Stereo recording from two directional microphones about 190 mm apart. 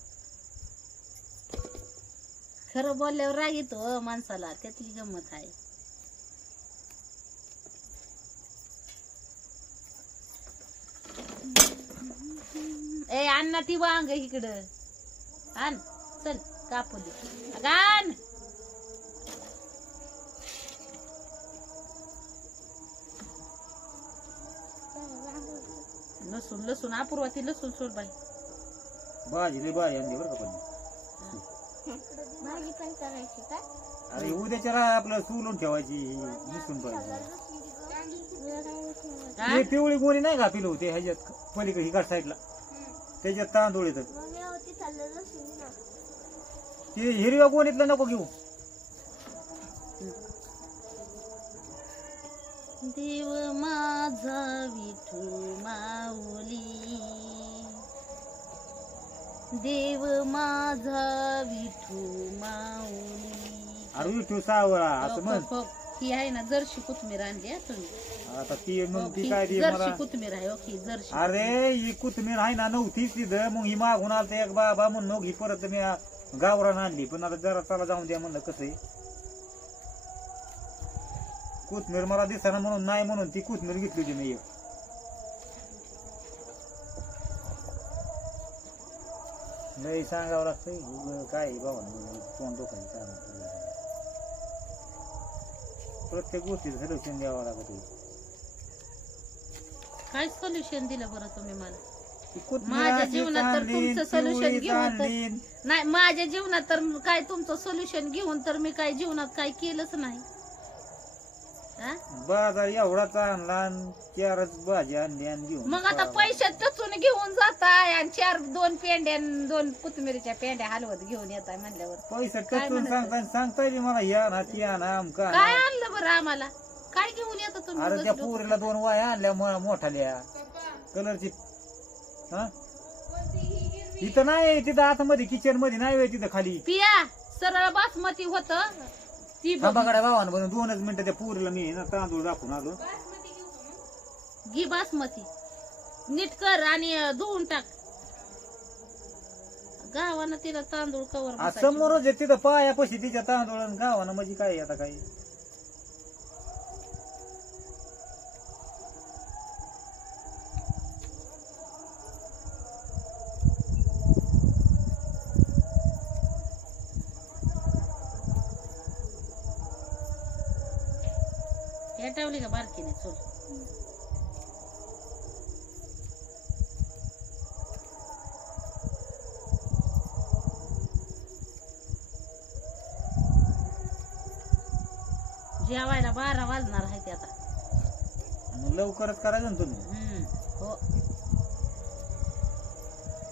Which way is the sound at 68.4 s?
15° left (ahead or behind).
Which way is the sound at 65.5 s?
Centre (ahead or behind).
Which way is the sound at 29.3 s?
15° left (ahead or behind).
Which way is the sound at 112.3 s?
15° left (ahead or behind).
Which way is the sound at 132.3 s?
15° left (ahead or behind).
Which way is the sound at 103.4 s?
15° left (ahead or behind).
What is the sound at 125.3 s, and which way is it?
A woman's voice, centre (ahead or behind).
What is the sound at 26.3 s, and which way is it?
Speech, centre (ahead or behind).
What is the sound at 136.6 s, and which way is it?
A child's voice, centre (ahead or behind).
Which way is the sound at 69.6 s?
Centre (ahead or behind).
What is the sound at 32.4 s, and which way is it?
Speech, 10° right (ahead or behind).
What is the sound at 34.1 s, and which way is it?
Speech, 15° left (ahead or behind).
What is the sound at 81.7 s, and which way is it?
Speech, 15° left (ahead or behind).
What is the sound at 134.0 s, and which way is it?
A man's voice, 15° left (ahead or behind).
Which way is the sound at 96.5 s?
15° left (ahead or behind).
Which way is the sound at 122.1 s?
15° left (ahead or behind).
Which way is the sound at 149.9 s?
Centre (ahead or behind).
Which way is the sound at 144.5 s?
Centre (ahead or behind).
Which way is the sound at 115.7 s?
Centre (ahead or behind).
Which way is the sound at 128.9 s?
15° left (ahead or behind).